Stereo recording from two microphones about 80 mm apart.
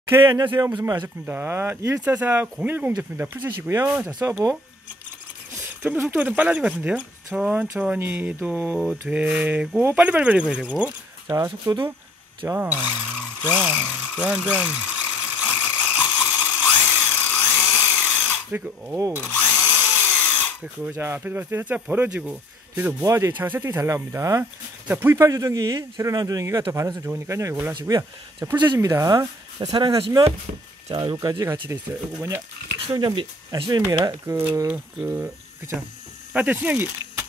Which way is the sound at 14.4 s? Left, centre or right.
Centre.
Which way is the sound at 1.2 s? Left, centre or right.
Right.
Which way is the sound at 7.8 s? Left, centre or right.
Right.